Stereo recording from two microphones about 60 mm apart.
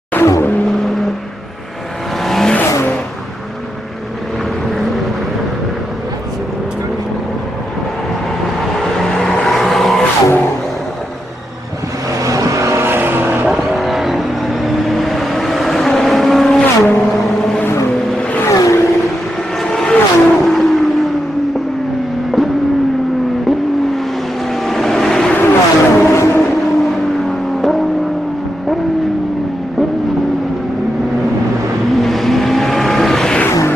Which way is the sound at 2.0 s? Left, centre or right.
Centre.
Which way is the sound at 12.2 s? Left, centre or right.
Right.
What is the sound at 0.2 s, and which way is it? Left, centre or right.
Vehicle, left.